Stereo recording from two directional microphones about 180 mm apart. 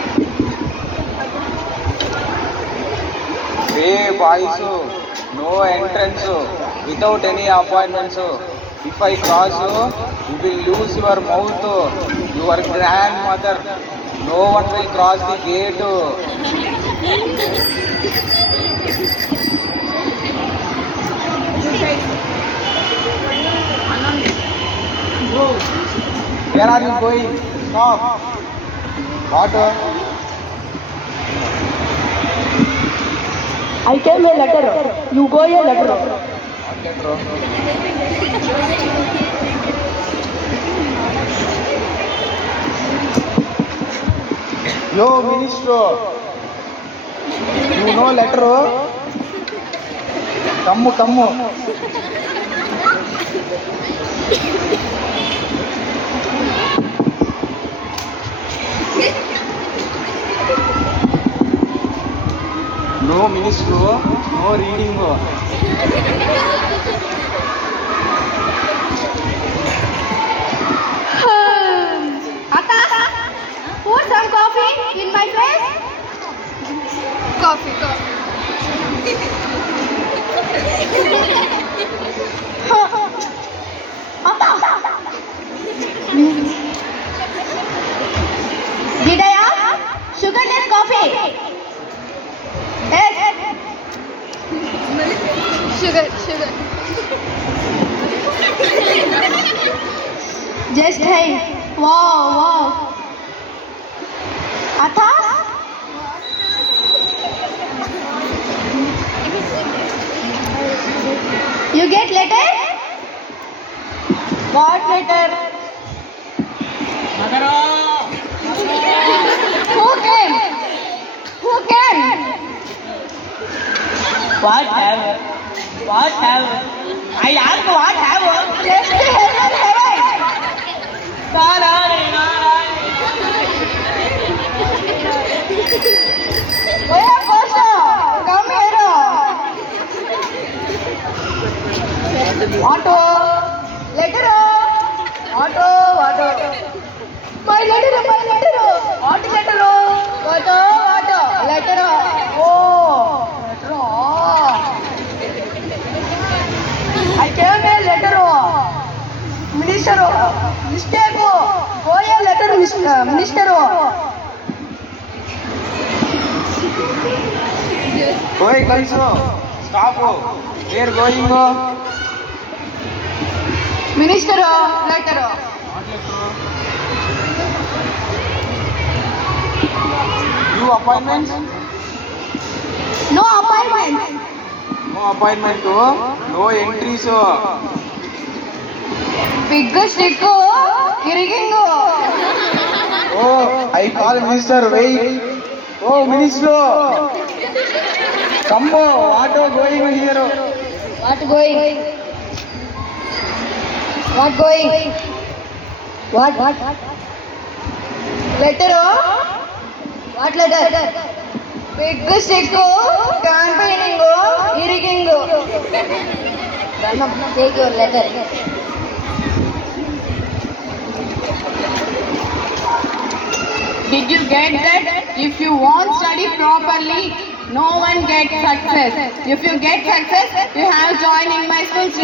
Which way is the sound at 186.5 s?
25° left (ahead or behind).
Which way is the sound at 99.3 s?
45° left (ahead or behind).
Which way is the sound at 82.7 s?
40° left (ahead or behind).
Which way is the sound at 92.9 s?
40° left (ahead or behind).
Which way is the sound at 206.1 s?
40° left (ahead or behind).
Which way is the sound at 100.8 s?
40° left (ahead or behind).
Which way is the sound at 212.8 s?
20° left (ahead or behind).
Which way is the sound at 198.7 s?
30° left (ahead or behind).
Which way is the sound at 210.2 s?
45° left (ahead or behind).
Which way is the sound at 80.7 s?
45° left (ahead or behind).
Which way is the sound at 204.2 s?
20° left (ahead or behind).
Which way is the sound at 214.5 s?
15° left (ahead or behind).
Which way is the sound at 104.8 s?
40° left (ahead or behind).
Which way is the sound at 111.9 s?
45° left (ahead or behind).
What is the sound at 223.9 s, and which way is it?
A woman's voice, 30° left (ahead or behind).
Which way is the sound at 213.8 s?
15° left (ahead or behind).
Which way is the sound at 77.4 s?
Centre (ahead or behind).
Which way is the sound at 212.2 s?
45° left (ahead or behind).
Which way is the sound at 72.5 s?
50° left (ahead or behind).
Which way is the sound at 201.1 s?
25° left (ahead or behind).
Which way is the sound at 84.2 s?
40° left (ahead or behind).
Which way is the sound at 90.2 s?
40° left (ahead or behind).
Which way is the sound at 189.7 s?
25° left (ahead or behind).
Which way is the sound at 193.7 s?
20° left (ahead or behind).